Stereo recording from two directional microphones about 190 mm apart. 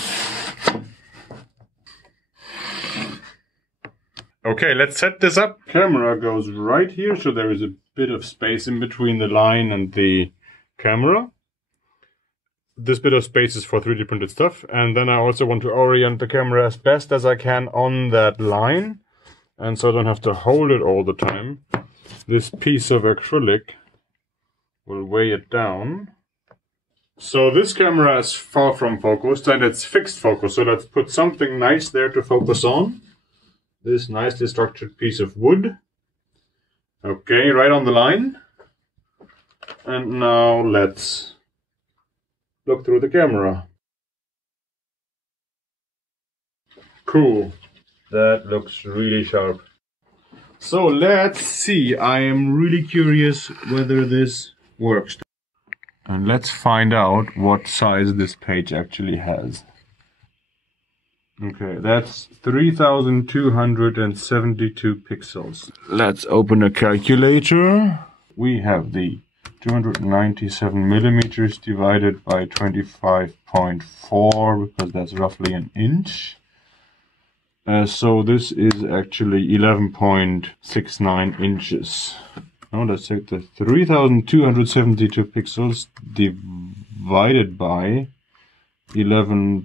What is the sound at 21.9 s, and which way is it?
Chopping, 45° left (ahead or behind).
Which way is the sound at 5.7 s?
15° left (ahead or behind).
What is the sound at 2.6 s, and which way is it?
Roar, 5° right (ahead or behind).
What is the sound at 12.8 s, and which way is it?
Speech, 45° left (ahead or behind).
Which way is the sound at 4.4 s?
5° left (ahead or behind).